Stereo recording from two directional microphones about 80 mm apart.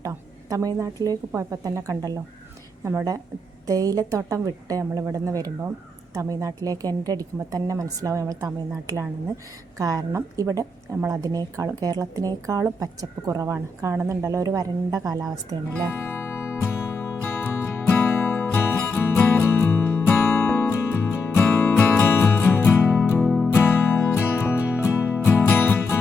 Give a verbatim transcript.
കേട്ടോ. തമിഴ്നാട്ടിലേക്ക് പോയപ്പോൾ തന്നെ കണ്ടല്ലോ, നമ്മുടെ തേയിലത്തോട്ടം വിട്ട് നമ്മളിവിടെ നിന്ന് വരുമ്പം തമിഴ്നാട്ടിലേക്ക് എൻ്റർ അടിക്കുമ്പോൾ തന്നെ മനസ്സിലാവും നമ്മൾ തമിഴ്നാട്ടിലാണെന്ന്. കാരണം ഇവിടെ നമ്മളതിനേക്കാളും കേരളത്തിനേക്കാളും പച്ചപ്പ് കുറവാണ്. കാണുന്നുണ്ടല്ലോ, ഒരു വരണ്ട കാലാവസ്ഥയാണല്ലേ.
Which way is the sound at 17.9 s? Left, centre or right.
Centre.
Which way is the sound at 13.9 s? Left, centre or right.
Right.